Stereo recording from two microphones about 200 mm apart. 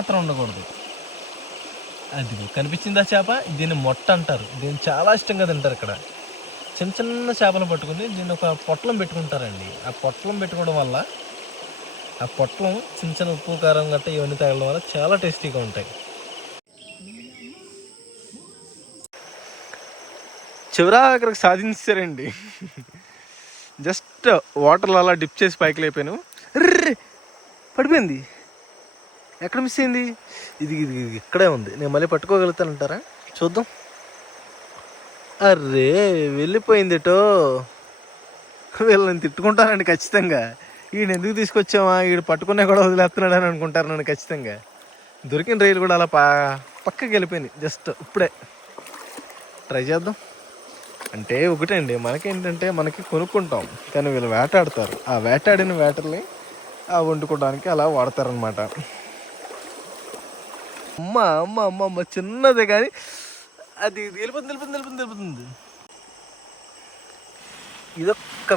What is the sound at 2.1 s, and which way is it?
Speech, 15° right (ahead or behind).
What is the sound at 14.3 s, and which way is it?
Speech, 15° right (ahead or behind).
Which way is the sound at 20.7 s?
5° left (ahead or behind).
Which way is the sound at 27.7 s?
15° left (ahead or behind).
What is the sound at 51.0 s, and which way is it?
Speech, 10° left (ahead or behind).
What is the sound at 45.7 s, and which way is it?
Speech, 10° left (ahead or behind).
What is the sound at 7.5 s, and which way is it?
Speech, 50° right (ahead or behind).